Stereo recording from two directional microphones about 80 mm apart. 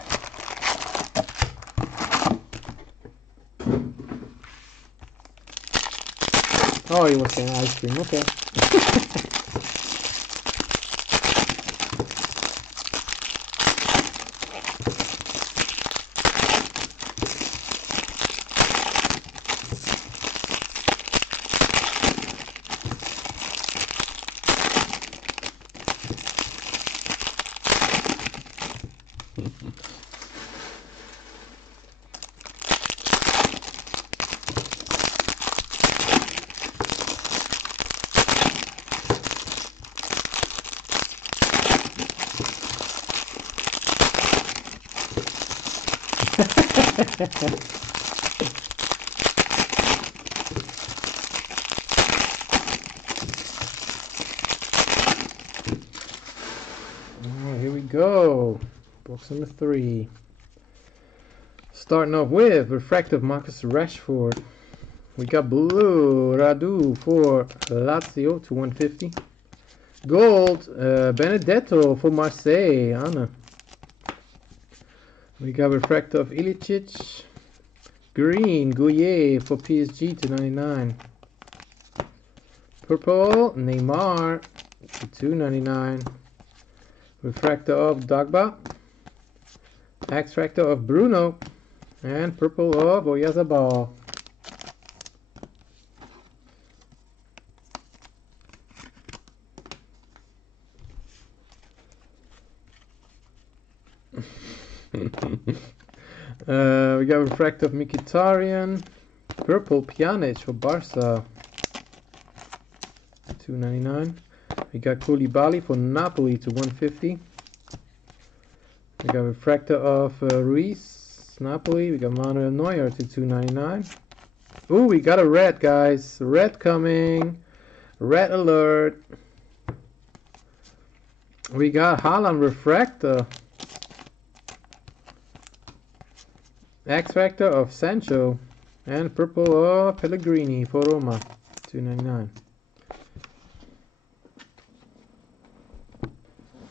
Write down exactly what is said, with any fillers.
Oh, he was saying ice cream, okay. Oh, here we go. Box number three. Starting off with refractive Marcus Rashford. We got blue Radu for Lazio to one fifty. Gold uh, Benedetto for Marseille. Anna. We got refractive Ilicic. Green Gouillet for P S G to ninety-nine. Purple Neymar to two ninety-nine. Refractor of Dagba. Extractor of Bruno. And purple of Oyarzabal. uh, we got refractor of Mkhitaryan. Purple Pjanic for Barca. two ninety-nine. We got Koulibaly for Napoli to one fifty. We got refractor of uh, Ruiz, Napoli. We got Manuel Neuer to two ninety-nine. Ooh, we got a red, guys. Red coming. Red alert. We got Haaland refractor. X-Factor of Sancho. And purple of Pellegrini for Roma. two ninety-nine.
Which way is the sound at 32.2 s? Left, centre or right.
Centre.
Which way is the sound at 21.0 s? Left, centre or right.
Left.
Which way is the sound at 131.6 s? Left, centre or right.
Centre.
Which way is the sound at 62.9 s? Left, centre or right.
Centre.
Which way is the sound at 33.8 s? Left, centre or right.
Left.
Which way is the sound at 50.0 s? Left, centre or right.
Centre.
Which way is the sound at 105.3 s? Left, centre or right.
Centre.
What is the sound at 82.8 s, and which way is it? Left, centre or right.
Speech, centre.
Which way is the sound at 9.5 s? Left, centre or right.
Left.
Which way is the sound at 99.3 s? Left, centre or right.
Right.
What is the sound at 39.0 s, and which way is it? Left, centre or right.
Crumpling, left.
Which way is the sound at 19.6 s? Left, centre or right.
Left.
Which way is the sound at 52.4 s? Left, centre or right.
Centre.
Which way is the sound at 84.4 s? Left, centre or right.
Centre.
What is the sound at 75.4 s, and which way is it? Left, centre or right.
Speech, centre.